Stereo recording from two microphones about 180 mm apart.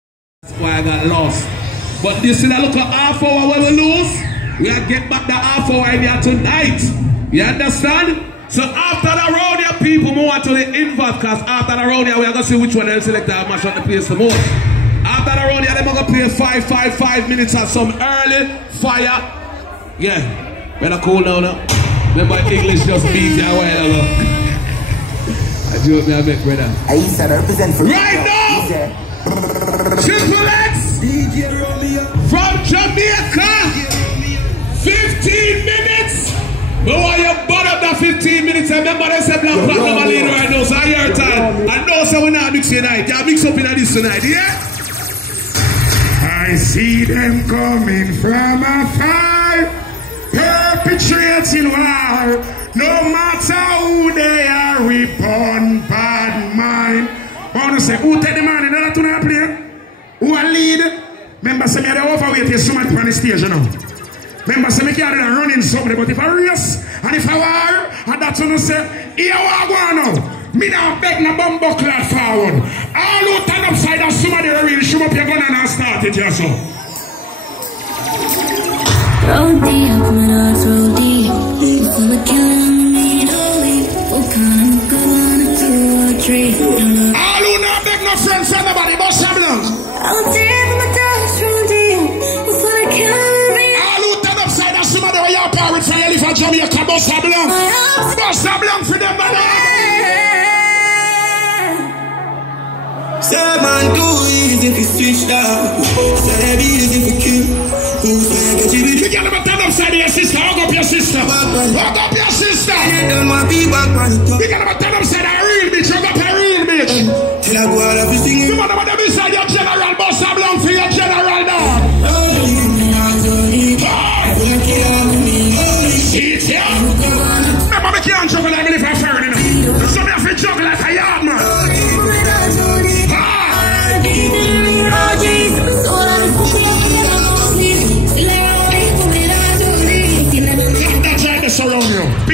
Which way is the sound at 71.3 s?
50° left (ahead or behind).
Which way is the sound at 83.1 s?
50° right (ahead or behind).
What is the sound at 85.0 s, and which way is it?
Music, 60° right (ahead or behind).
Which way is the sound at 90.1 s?
10° right (ahead or behind).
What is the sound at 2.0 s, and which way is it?
A man's voice, 55° left (ahead or behind).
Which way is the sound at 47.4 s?
55° left (ahead or behind).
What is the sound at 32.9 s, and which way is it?
Music, 55° left (ahead or behind).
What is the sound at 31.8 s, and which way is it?
Music, 35° left (ahead or behind).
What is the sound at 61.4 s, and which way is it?
A man's voice, 50° left (ahead or behind).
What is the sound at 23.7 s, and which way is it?
Music, 45° left (ahead or behind).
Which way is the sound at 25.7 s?
55° left (ahead or behind).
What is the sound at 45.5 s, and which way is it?
Music, 60° left (ahead or behind).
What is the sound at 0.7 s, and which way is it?
Speech, 90° left.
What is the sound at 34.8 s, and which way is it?
Music, 35° left (ahead or behind).